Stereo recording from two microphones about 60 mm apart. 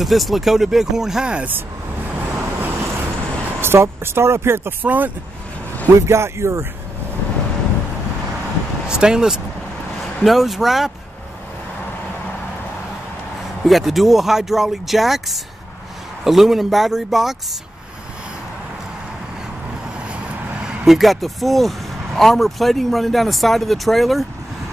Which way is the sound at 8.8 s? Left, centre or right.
Centre.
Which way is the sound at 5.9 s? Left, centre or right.
Right.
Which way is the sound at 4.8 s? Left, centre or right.
Right.